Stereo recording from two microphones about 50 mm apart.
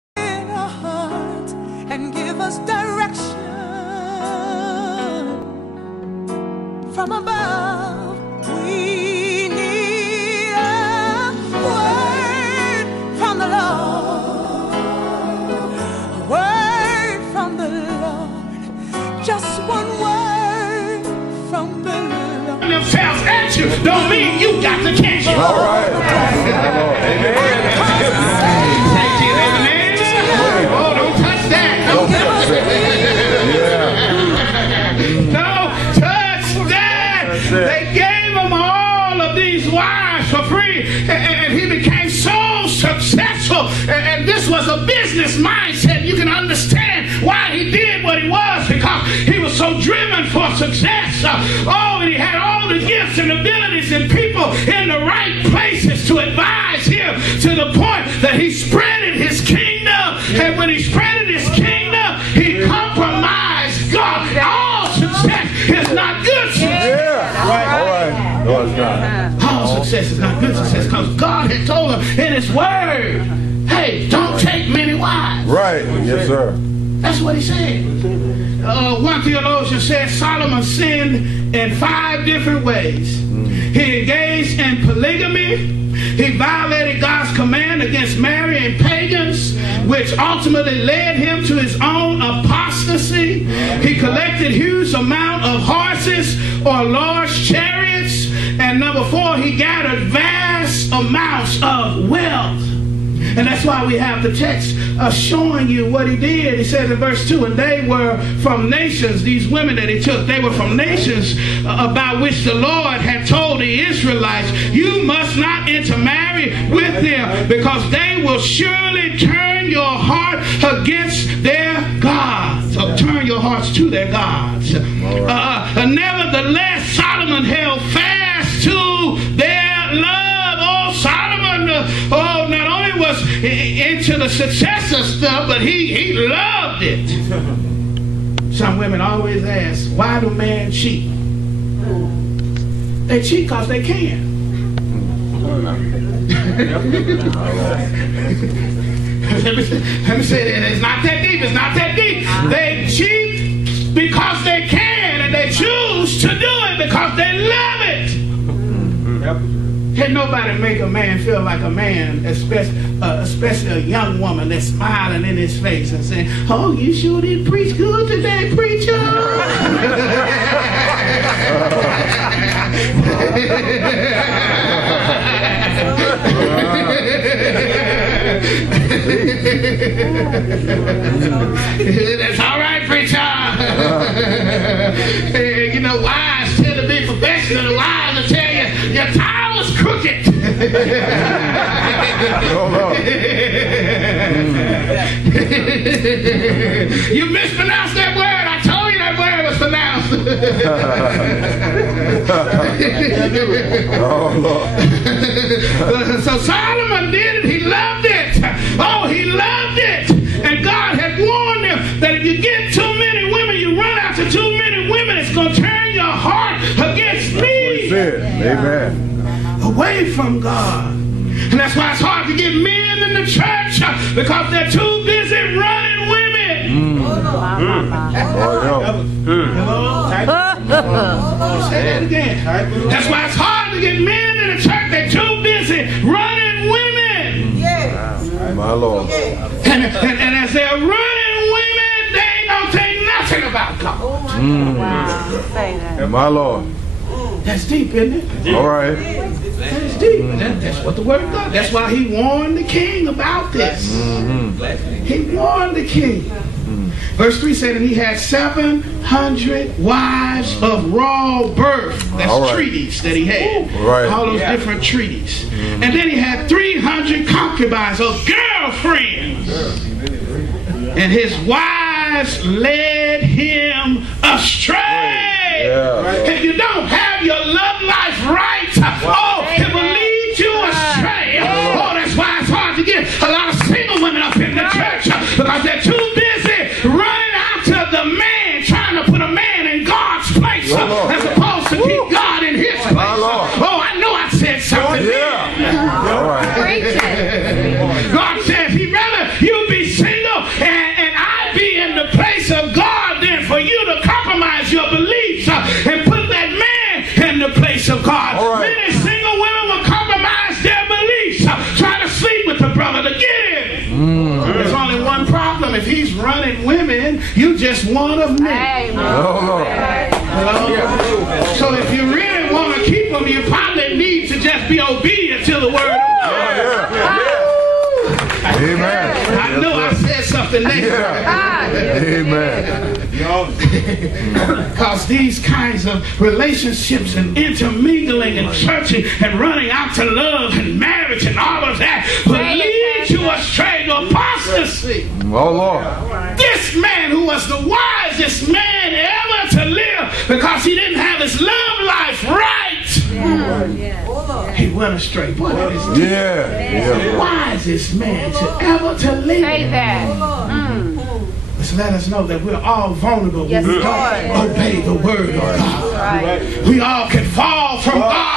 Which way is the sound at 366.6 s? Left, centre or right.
Centre.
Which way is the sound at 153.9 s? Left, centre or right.
Left.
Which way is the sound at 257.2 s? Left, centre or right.
Left.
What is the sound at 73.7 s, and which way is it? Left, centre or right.
Music, left.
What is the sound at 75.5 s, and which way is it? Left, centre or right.
Speech, left.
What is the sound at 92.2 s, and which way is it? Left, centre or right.
Music, left.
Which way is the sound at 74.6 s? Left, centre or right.
Centre.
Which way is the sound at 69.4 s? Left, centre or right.
Left.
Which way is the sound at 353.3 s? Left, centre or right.
Centre.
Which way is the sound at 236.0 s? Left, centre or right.
Left.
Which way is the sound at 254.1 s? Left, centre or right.
Left.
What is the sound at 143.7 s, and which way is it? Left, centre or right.
Speech, left.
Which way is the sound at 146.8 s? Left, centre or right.
Centre.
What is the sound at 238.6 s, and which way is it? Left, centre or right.
A man's voice, left.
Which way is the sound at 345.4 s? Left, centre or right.
Left.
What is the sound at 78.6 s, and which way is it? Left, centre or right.
Speech, left.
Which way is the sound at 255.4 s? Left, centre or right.
Left.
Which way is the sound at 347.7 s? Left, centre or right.
Left.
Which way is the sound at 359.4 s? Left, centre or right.
Right.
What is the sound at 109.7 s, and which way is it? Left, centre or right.
Speech, centre.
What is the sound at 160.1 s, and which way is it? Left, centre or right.
A man's voice, centre.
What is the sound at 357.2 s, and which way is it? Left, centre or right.
Speech, left.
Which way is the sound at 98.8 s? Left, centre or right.
Left.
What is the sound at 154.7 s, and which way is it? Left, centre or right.
Music, centre.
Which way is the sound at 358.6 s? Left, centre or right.
Left.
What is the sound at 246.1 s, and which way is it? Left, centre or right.
A man's voice, left.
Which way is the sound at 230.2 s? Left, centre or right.
Right.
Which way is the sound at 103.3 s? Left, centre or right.
Left.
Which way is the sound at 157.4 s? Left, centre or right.
Left.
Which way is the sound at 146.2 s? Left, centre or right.
Left.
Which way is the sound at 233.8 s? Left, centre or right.
Left.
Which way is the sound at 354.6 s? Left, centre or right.
Left.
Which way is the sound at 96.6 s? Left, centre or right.
Left.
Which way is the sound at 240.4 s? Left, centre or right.
Left.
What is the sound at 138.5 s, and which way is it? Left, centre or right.
Speech, left.